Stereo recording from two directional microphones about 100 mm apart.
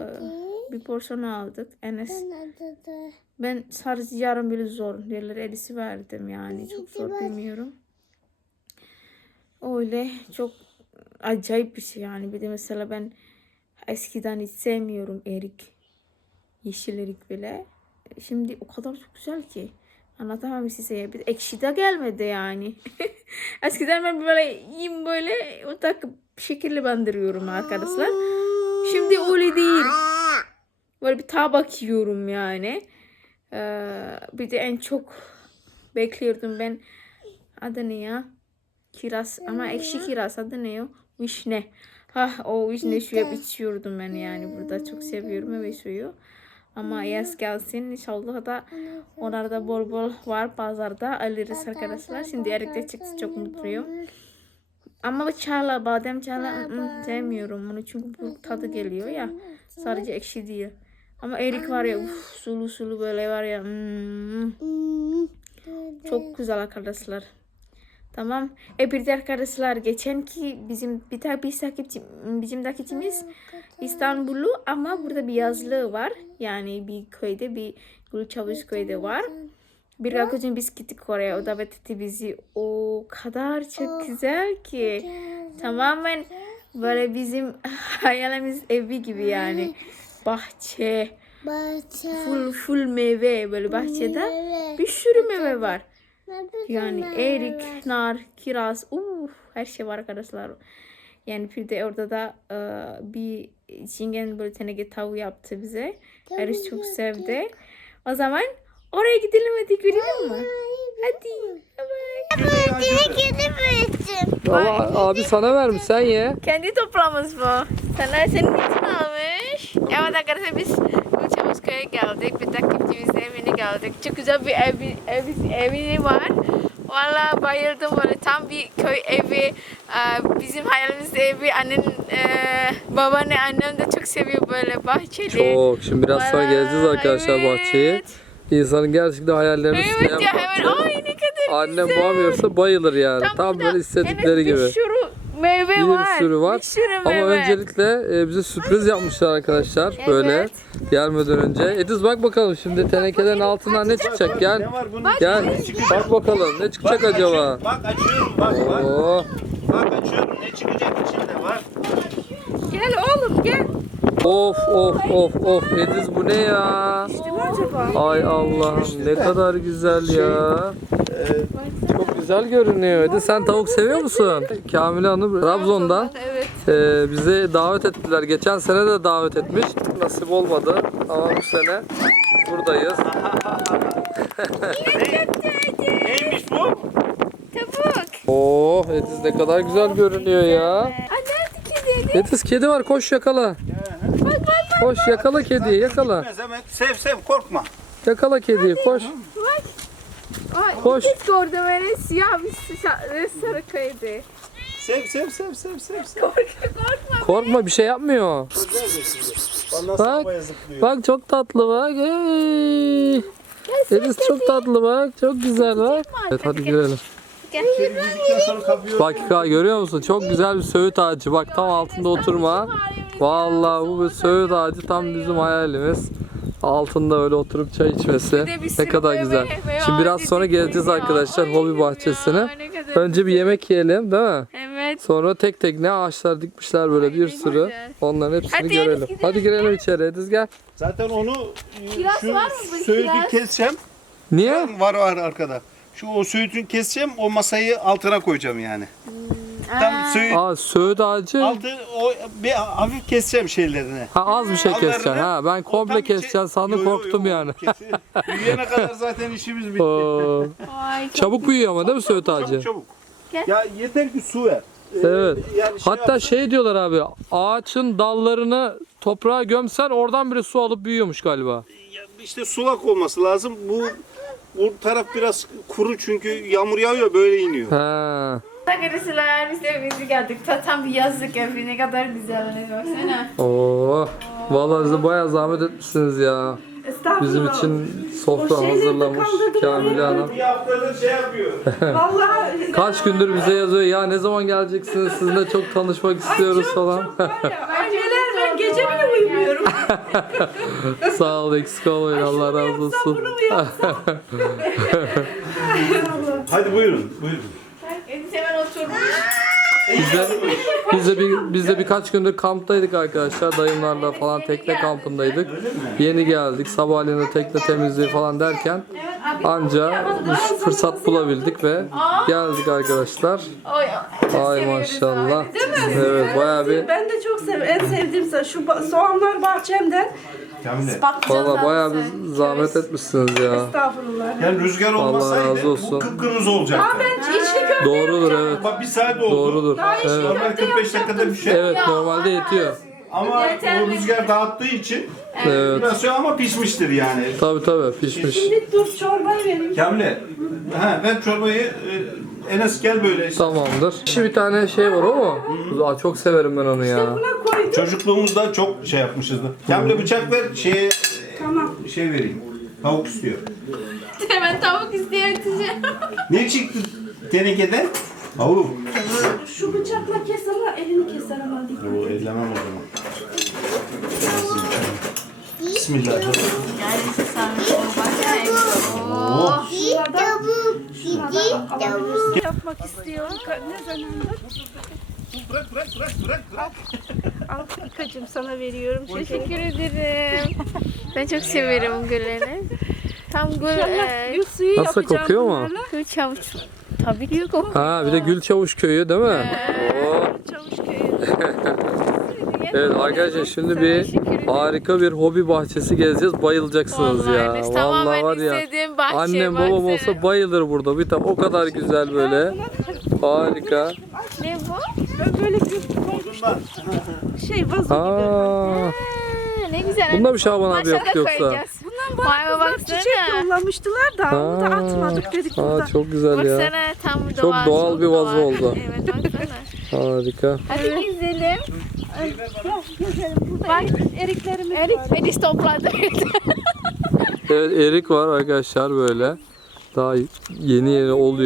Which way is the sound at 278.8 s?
15° left (ahead or behind).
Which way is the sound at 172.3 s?
30° right (ahead or behind).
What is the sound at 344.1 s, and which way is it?
Speech, 15° left (ahead or behind).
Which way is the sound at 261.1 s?
65° right (ahead or behind).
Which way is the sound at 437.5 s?
40° right (ahead or behind).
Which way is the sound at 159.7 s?
10° left (ahead or behind).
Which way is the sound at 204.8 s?
65° right (ahead or behind).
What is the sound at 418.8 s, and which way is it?
Cat, 25° left (ahead or behind).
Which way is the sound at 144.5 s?
20° right (ahead or behind).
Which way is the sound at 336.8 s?
10° right (ahead or behind).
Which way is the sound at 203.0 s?
30° left (ahead or behind).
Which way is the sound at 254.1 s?
25° right (ahead or behind).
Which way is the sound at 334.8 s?
30° left (ahead or behind).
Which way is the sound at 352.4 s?
15° left (ahead or behind).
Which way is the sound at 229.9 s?
25° right (ahead or behind).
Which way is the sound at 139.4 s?
10° right (ahead or behind).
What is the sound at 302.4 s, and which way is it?
A woman's voice, 45° right (ahead or behind).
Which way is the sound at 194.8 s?
15° right (ahead or behind).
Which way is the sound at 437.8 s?
20° right (ahead or behind).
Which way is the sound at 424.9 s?
5° right (ahead or behind).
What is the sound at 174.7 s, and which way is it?
Speech, 15° right (ahead or behind).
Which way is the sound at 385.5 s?
50° left (ahead or behind).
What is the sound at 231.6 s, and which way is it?
Speech, 45° right (ahead or behind).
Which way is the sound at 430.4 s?
25° right (ahead or behind).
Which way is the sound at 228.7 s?
40° right (ahead or behind).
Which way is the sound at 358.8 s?
30° left (ahead or behind).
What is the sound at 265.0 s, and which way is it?
Speech, 35° right (ahead or behind).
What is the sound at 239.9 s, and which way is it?
Speech, 25° right (ahead or behind).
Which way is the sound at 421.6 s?
20° left (ahead or behind).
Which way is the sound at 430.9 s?
15° left (ahead or behind).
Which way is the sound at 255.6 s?
40° right (ahead or behind).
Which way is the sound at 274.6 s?
40° right (ahead or behind).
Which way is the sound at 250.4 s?
25° right (ahead or behind).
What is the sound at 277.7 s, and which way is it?
Speech, 55° right (ahead or behind).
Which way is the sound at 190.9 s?
30° left (ahead or behind).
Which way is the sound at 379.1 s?
10° right (ahead or behind).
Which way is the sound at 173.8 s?
35° right (ahead or behind).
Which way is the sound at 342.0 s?
55° right (ahead or behind).